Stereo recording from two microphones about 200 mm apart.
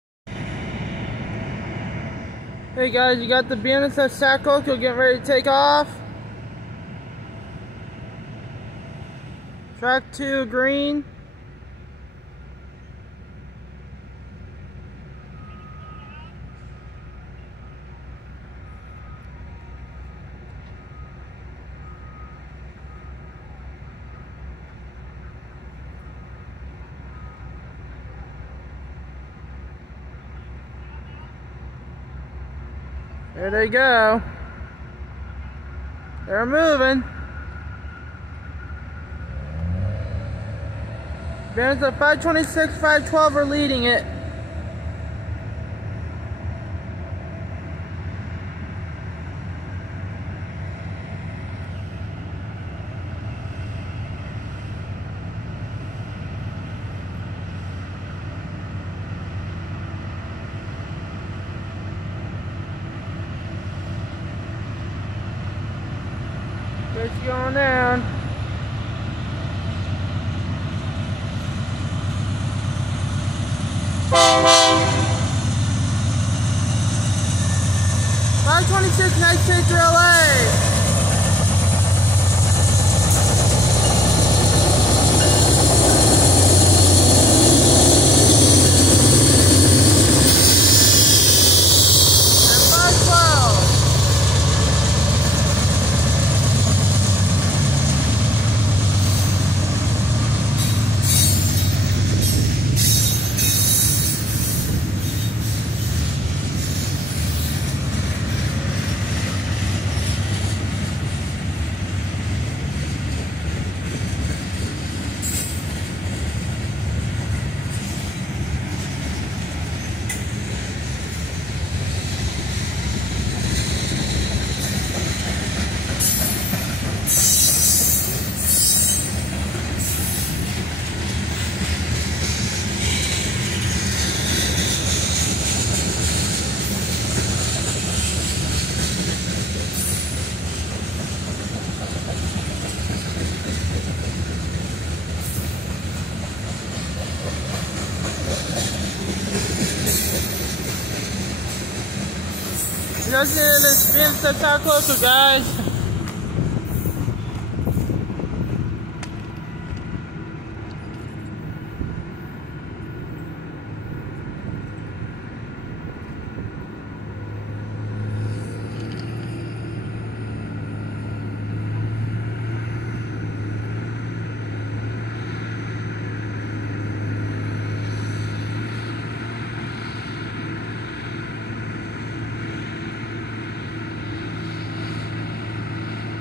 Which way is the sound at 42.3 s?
25° right (ahead or behind).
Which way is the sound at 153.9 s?
25° right (ahead or behind).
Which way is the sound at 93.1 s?
15° left (ahead or behind).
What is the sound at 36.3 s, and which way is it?
Speech, 10° right (ahead or behind).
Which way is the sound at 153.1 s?
15° right (ahead or behind).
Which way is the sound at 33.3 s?
10° right (ahead or behind).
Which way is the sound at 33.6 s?
20° right (ahead or behind).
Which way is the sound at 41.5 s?
15° right (ahead or behind).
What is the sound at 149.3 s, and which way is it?
Train, 50° right (ahead or behind).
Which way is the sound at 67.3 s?
10° left (ahead or behind).